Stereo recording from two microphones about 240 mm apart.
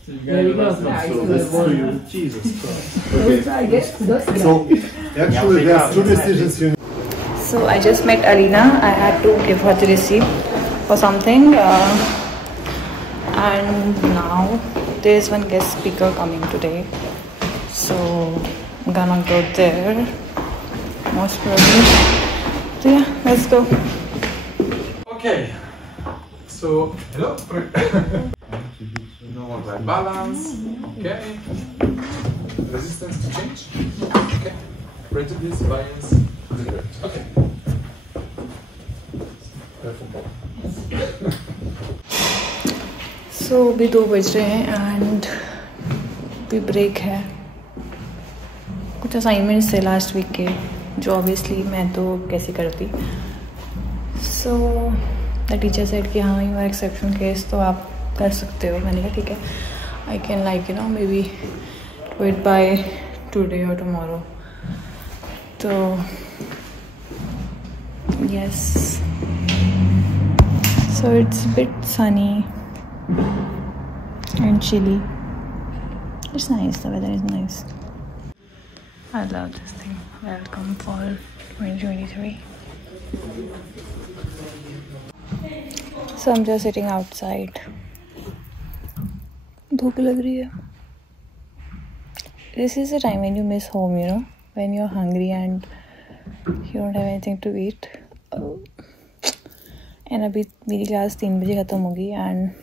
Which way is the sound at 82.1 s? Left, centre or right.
Centre.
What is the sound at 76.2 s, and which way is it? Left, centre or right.
A woman's voice, centre.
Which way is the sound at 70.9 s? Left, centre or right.
Centre.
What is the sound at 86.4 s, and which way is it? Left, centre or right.
A woman's voice, centre.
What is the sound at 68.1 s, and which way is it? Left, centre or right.
A woman's voice, centre.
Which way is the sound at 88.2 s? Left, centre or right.
Left.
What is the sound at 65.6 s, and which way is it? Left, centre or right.
Speech, centre.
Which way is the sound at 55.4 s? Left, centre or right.
Centre.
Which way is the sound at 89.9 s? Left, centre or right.
Centre.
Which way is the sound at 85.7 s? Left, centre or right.
Centre.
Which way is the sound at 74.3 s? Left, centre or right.
Centre.